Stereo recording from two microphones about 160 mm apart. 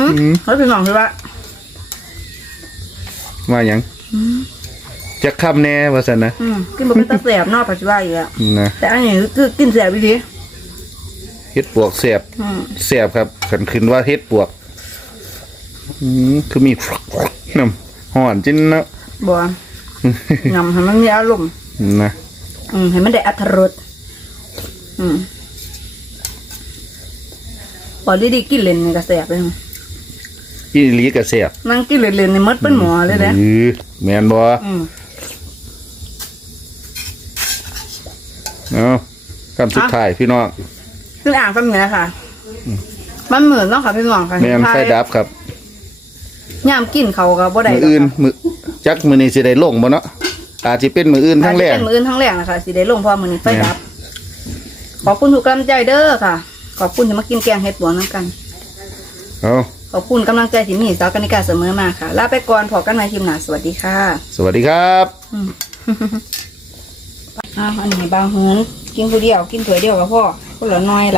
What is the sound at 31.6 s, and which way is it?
Speech, 15° left (ahead or behind).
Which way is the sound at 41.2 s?
15° left (ahead or behind).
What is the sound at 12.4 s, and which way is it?
Speech, 20° left (ahead or behind).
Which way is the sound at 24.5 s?
20° left (ahead or behind).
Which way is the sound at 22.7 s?
20° left (ahead or behind).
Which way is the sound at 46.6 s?
10° left (ahead or behind).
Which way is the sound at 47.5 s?
10° left (ahead or behind).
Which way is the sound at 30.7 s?
Centre (ahead or behind).